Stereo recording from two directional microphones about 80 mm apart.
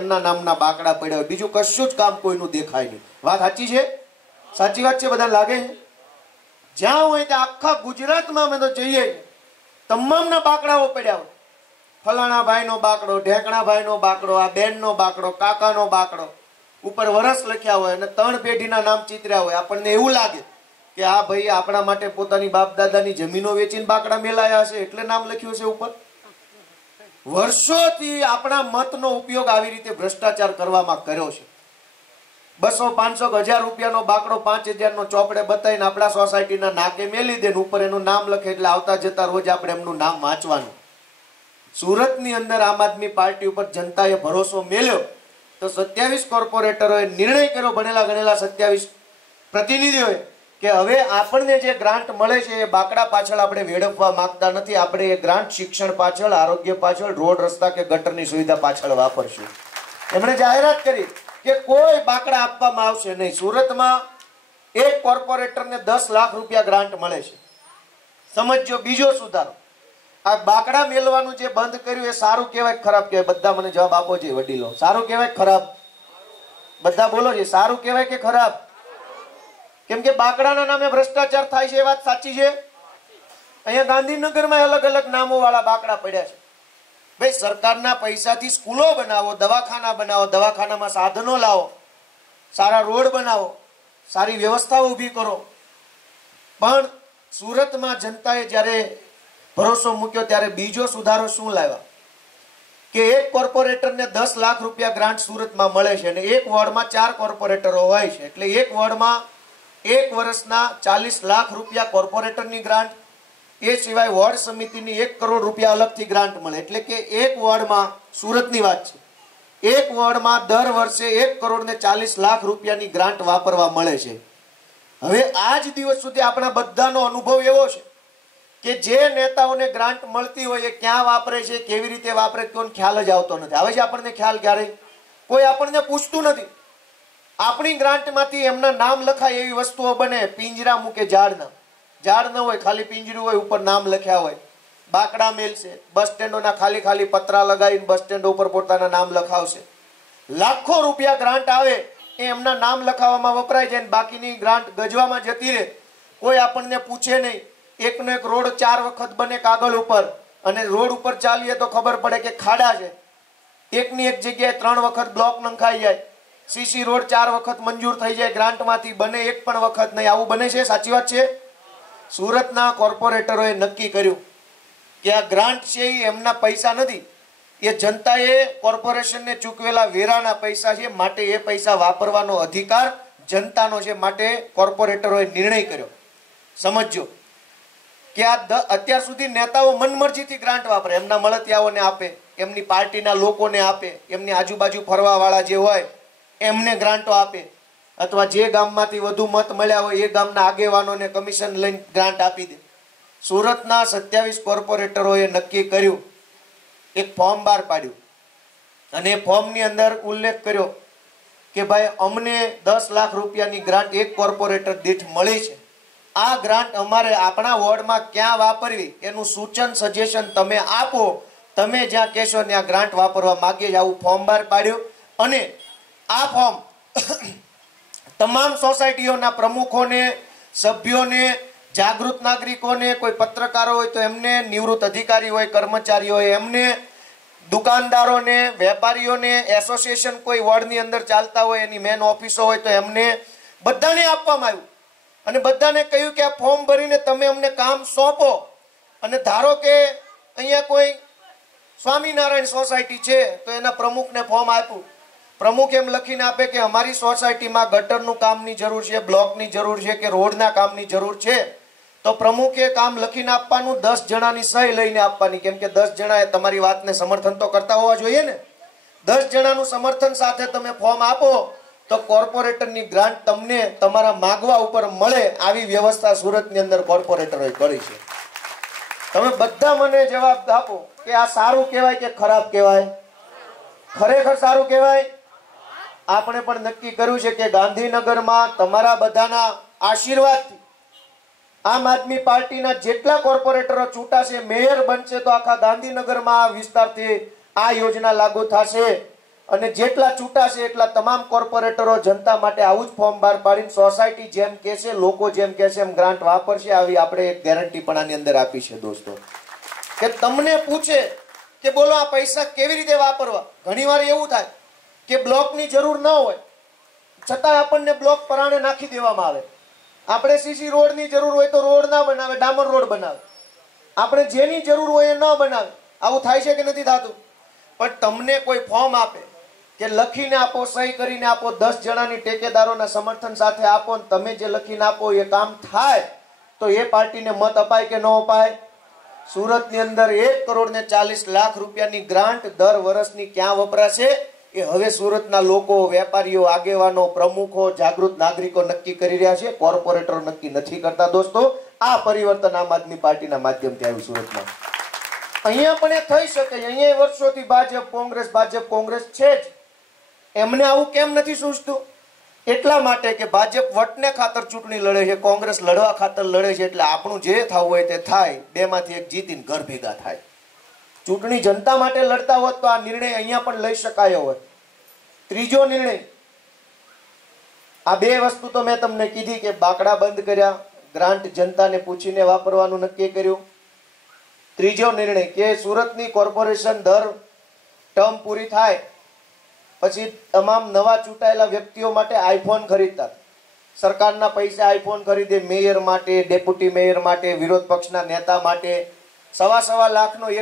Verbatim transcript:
નામના બાકડા પડ્યા, બીજું કશું જ કામ કોઈનું દેખાય નહીં. વાત સાચી છે? સાચી વાત છે? બધા લાગે? જ્યાં હોય ત્યાં આખા ગુજરાતમાં અમે તો જઈએ, તમામના બાકડાઓ પડ્યા હોય. ફલાણા ભાઈનો બાકડો, ઢેકણા ભાઈનો બાકડો, આ બેનનો બાકડો, કાકાનો બાકડો, ઉપર વરસ લખ્યા હોય અને ત્રણ પેઢીના નામ ચિતર્યા હોય. આપણને એવું લાગે કે આ ભાઈ આપણા માટે પોતાની બાપ દાદાની જમીનો વેચીને બાકડા મેલાયા છે એટલે નામ લખ્યું છે ઉપર. વર્ષોથી આપણા મતનો ઉપયોગ આવી રીતે ભ્રષ્ટાચાર કરવામાં કર્યો છે. બસો પાંચસો હજાર રૂપિયાનો બાકડો પાંચ હજાર નો ચોપડે બતાવીને આપણા સોસાયટીના નાકે મેલી દે, ઉપર એનું નામ લખે એટલે આવતા જતા રોજ આપણે એમનું નામ વાંચવાનું. સુરતની અંદર આમ આદમી પાર્ટી ઉપર જનતાએ ભરોસો મેલ્યો તો સત્યાવીસ કોર્પોરેટરોએ નિર્ણય કર્યો, ભણેલા ગણેલા સત્યાવીસ પ્રતિનિધિઓએ, કે હવે આપણને જે ગ્રાન્ટ મળે છે એ બાકડા પાછળ આપણે વેડફવા માંગતા નથી. આપણે એ ગ્રાન્ટ શિક્ષણ પાછળ, આરોગ્ય પાછળ, રોડ રસ્તા કે ગટરની સુવિધા પાછળ વાપરશું. એમણે જાહેરાત કરી કે કોઈ બાકડા આપવામાં આવશે નહીં. સુરતમાં એક કોર્પોરેટરને દસ લાખ રૂપિયા ગ્રાન્ટ મળે છે. સમજો બીજો સુધારો, આ બાકડા મેળવાનું જે બંધ કર્યું એ સારું કહેવાય ખરાબ કહેવાય? બધા મને જવાબ આપો છે વડીલો. સારું કહેવાય ખરાબ? બધા બોલો છે. સારું કહેવાય કે ખરાબ? કેમ કે બાકડાના નામે ભ્રષ્ટાચાર થાય છે. એ વાત સાચી છે? અહીંયા ગાંધીનગરમાં અલગ અલગ નામો વાળા બાકડા પડ્યા છે. ભાઈ સરકારના પૈસાથી સ્કૂલો બનાવો, દવાખાના બનાવો, દવાખાનામાં સાધનો લાવો, સારા રોડ બનાવો, સારી વ્યવસ્થાઓ ઊભી કરો. પણ સુરતમાં જનતાએ જ્યારે ભરોસો મૂક્યો ત્યારે બીજો સુધારો શું લાવ્યા કે એક કોર્પોરેટરને દસ લાખ રૂપિયા ગ્રાન્ટ સુરતમાં મળે છે અને એક વોર્ડમાં ચાર કોર્પોરેટરો હોય છે, એટલે એક વોર્ડમાં એક વર્ષના ચાલીસ લાખ રૂપિયા કોર્પોરેટરની ગ્રાન્ટ, એ સિવાય વોર્ડ સમિતિની એક કરોડ રૂપિયા અલગથી ગ્રાન્ટ મળે. એટલે કે એક વોર્ડમાં, સુરતની વાત છે, એક વોર્ડમાં દર વર્ષે એક કરોડ ને ચાલીસ લાખ રૂપિયાની ગ્રાન્ટ વાપરવા મળે છે. હવે આજ દિવસ સુધી આપણા બધાનો અનુભવ એવો છે કે જે નેતાઓને ગ્રાન્ટ મળતી હોય એ ક્યાં વાપરે છે, કેવી રીતે વાપરે કોઈને ખ્યાલ જ આવતો નથી. આવે છે આપણને ખ્યાલ? ક્યારેય કોઈ આપણને પૂછતું નથી. આપણી ગ્રાન્ટમાંથી એમના નામ લખાય એવી વસ્તુઓ બને. પિંજરા મૂકે ઝાડના, ઝાડ ન હોય, ખાલી પિંજરું હોય, ઉપર નામ લખ્યા હોય. બાકડા મેલશે, બસ સ્ટેન્ડોના ખાલી ખાલી પતરા લગાવીને બસ સ્ટેન્ડ ઉપર પોતાના નામ લખાવશે. લાખો રૂપિયા ગ્રાન્ટ આવે એ એમના નામ લખાવવામાં વપરાય જાય, બાકીની ગ્રાન્ટ ગજવામાં જતી રહે. કોઈ આપણને પૂછે નહીં. એકનો એક રોડ ચાર વખત બને કાગળ ઉપર, અને રોડ ઉપર ચાલીએ તો ખબર પડે કે ખાડા છે. એકની એક જગ્યાએ ત્રણ વખત બ્લોક નંખાઈ જાય. સીસી રોડ ચાર વખત મંજૂર થઈ જાય ગ્રાન્ટમાંથી, બને એક પણ વખત નહીં. આવું બને છે? સાચી વાત છે? સુરતના કોર્પોરેટરોએ નક્કી કર્યું કે આ ગ્રાન્ટ છે એ એમના પૈસા નથી, એ જનતાએ કોર્પોરેશનને ચૂકવેલા વેરાના પૈસા છે, માટે એ પૈસા વાપરવાનો અધિકાર જનતાનો છે. માટે કોર્પોરેટરોએ નિર્ણય કર્યો. સમજો કે આ અત્યાર સુધી નેતાઓ મનમરજીથી ગ્રાન્ટ વાપરે, એમના મળતિયાઓને આપે, એમની પાર્ટીના લોકોને આપે, એમની આજુબાજુ ફરવા વાળા જે હોય એમને ગ્રાન્ટો આપે, અથવા જે ગામમાંથી વધુ મત મળ્યા હોય એ ગામના આગેવાનોને કમિશન લઈને ગ્રાન્ટ આપી દે. સુરતના સત્યાવીસ કોર્પોરેટરોએ નક્કી કર્યું, એક ફોર્મ બહાર પાડ્યું અને ફોર્મની અંદર ઉલ્લેખ કર્યો કે ભાઈ અમને દસ લાખ રૂપિયાની ગ્રાન્ટ એક કોર્પોરેટર દીઠ મળી છે, આ ગ્રાન્ટ અમારે આપણા વોર્ડમાં ક્યાં વાપરવી એનું સૂચન સજેશન તમે આપો, તમે જ્યાં કહેશો ત્યાં ગ્રાન્ટ વાપરવા માંગીએ છીએ. આવું ફોર્મ બહાર પાડ્યું અને આ ફોર્મ તમામ સોસાયટીઓના પ્રમુખોને, સભ્યોને, જાગૃત નાગરિકોને, કોઈ પત્રકારો હોય તો એમને, નિવૃત્ત અધિકારી હોય, કર્મચારી હોય એમને, દુકાનદારોને, વેપારીઓને, એસોસિએશન કોઈ વોર્ડની અંદર ચાલતા હોય એની મેન ઓફિસો હોય તો એમને બધાને આપવામાં આવ્યું અને બધાને કહ્યું કે આ ફોર્મ ભરીને તમે અમને કામ સોંપો. અને ધારો કે અહીંયા કોઈ સ્વામિનારાયણ સોસાયટી છે તો એના પ્રમુખને ફોર્મ આપ્યું, પ્રમુખ એમ લખીને આપે કે અમારી સોસાયટીમાં ગટરનું કામની જરૂર છે, બ્લોકની જરૂર છે કે રોડના કામની જરૂર છે, તો પ્રમુખે કામ લખીને આપવાનું, દસ જણાની સહી લઈને આપવાની, કેમ કે દસ જણાએ તમારી વાતને સમર્થન તો કરતા હોવા જોઈએ ને. દસ જણાનું સમર્થન સાથે તમે ફોર્મ આપો તો કોર્પોરેટરની ગ્રાન્ટ તમને તમારા માગવા ઉપર મળે. આવી વ્યવસ્થા સુરતની અંદર કોર્પોરેટરોએ કરી છે. તમે બધા મને જવાબ આપો કે આ સારું કહેવાય કે ખરાબ કહેવાય? ખરેખર સારું કહેવાય. આપણે પણ નક્કી કર્યું છે કે ગાંધીનગરમાં તમારા બધાના આશીર્વાદથી આમ આદમી પાર્ટીના જેટલા કોર્પોરેટરો ચૂંટાશે, મેયર બનશે તો આખા ગાંધીનગરમાં આ વિસ્તારથી આ યોજના લાગુ થશે. અને જેટલા ચૂંટાશે એટલા તમામ કોર્પોરેટરો જનતા માટે આવું જ ફોર્મ બહાર પાડીને સોસાયટી જેમ કહેશે, લોકો જેમ કહેશે એમ ગ્રાન્ટ વાપરશે. આવી આપણે એક ગેરંટી પણ આની અંદર આપી છે દોસ્તો. કે તમને પૂછે કે બોલો આ પૈસા કેવી રીતે વાપરવા. ઘણીવાર એવું થાય કે બ્લોકની જરૂર ન હોય છતાં આપણને બ્લોક પરાણે નાખી દેવામાં આવે. આપણે સીસી રોડની જરૂર હોય તો રોડ ના બનાવે, ડામર રોડ બનાવે. આપણે જેની જરૂર હોય એ ન બનાવે. આવું થાય છે કે નથી થતું? પણ તમને કોઈ ફોર્મ આપે કે લખીને આપો, સહી કરીને આપો, દસ જણાની ટેકેદારોના સમર્થન સાથે આપો, તમે જે લખીને આપો એ કામ થાય તો એ પાર્ટીને મત અપાય કે ન અપાય? સુરતની અંદર એક કરોડ ને ચાલીસ લાખ રૂપિયાની ગ્રાન્ટ દર વર્ષની ક્યાં વપરાશે એ હવે સુરતના લોકો, વેપારીઓ, આગેવાનો, પ્રમુખો, જાગૃત નાગરિકો નક્કી કરી રહ્યા છે. કોર્પોરેટરો નક્કી નથી કરતા દોસ્તો. આ પરિવર્તન આમ આદમી પાર્ટીના માધ્યમથી આવ્યું સુરતમાં. અહીંયા પણ એ થઈ શકે. અહીંયા વર્ષોથી ભાજપ કોંગ્રેસ ભાજપ કોંગ્રેસ છે જ. એમને આવું કેમ નથી સૂચતું? એટલા માટે કે ભાજપ વટને ખાતર ચૂંટણી લડે છે, કોંગ્રેસ લડવા ખાતર લડે છે. એટલે આપણું જે થવું હોય તે થાય, બે માંથી એક જીતીને ઘર ભેગા થાય. ચૂંટણી જનતા માટે લડતા હોત તો આ નિર્ણય અહીંયા પણ લઈ શકાયો હોત. ત્રીજો નિર્ણય, આ બે વસ્તુ તો મેં તમને કીધી કે બાકડા બંધ કર્યા, ગ્રાન્ટ જનતાને પૂછીને વાપરવાનું નક્કી કર્યું. ત્રીજો નિર્ણય કે સુરતની કોર્પોરેશન દર ટર્મ પૂરી થાય પછી તમામ નવા ચૂંટાયેલા વ્યક્તિઓ માટે આઈફોન ખરીદતા. સરકારના પૈસે આઈફોન ખરીદે, મેયર માટે, ડેપ્યુટી મેયર માટે, વિરોધ પક્ષના નેતા માટે સવા સવા લાખનો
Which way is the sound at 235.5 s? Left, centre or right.
Left.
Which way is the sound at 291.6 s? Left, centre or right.
Left.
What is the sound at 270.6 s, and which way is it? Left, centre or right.
Speech, left.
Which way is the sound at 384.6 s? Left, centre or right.
Centre.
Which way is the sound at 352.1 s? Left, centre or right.
Left.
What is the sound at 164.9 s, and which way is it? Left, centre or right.
A man's voice, left.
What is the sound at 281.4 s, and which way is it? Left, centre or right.
Speech, left.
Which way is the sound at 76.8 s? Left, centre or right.
Centre.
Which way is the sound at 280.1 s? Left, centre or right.
Centre.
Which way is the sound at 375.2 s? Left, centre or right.
Left.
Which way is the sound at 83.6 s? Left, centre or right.
Left.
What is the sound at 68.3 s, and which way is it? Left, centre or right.
A man's voice, left.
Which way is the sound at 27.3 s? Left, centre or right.
Left.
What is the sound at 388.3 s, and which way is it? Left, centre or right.
Speech, left.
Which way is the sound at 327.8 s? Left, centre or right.
Left.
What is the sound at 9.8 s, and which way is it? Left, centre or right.
Speech, centre.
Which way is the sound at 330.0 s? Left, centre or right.
Left.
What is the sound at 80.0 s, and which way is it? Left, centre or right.
A man's voice, left.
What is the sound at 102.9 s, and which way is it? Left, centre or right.
Speech, left.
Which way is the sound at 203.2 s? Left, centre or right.
Left.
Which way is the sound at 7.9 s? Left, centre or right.
Left.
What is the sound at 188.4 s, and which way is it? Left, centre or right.
A man's voice, left.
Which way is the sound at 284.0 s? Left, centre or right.
Left.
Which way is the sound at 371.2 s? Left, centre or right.
Left.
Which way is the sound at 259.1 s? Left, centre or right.
Left.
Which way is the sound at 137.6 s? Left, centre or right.
Left.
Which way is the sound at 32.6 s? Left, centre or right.
Left.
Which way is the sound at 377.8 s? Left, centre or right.
Left.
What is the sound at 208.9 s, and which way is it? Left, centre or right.
A man's voice, left.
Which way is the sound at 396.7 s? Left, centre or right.
Left.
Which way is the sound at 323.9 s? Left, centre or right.
Left.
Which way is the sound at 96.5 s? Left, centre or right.
Left.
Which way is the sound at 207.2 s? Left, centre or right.
Left.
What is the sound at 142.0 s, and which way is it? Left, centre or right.
Speech, left.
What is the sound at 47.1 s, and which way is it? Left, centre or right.
Speech, left.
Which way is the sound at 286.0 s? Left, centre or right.
Left.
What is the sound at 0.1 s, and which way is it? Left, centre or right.
Speech, centre.